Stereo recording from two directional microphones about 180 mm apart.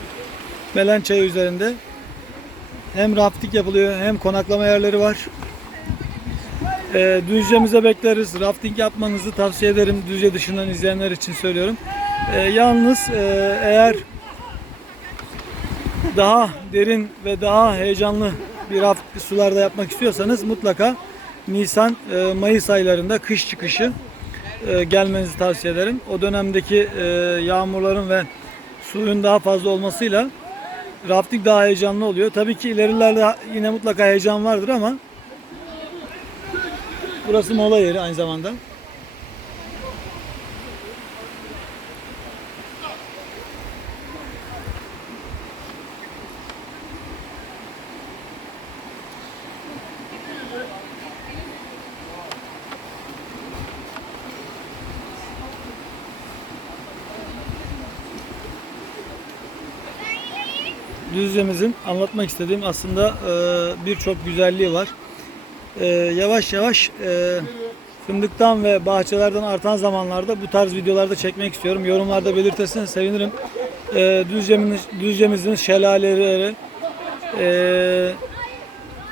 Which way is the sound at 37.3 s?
10° right (ahead or behind).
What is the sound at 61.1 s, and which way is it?
Speech, 10° left (ahead or behind).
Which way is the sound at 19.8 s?
15° left (ahead or behind).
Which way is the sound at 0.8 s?
20° left (ahead or behind).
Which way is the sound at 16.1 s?
10° left (ahead or behind).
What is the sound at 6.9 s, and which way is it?
Speech, 10° left (ahead or behind).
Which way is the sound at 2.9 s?
20° left (ahead or behind).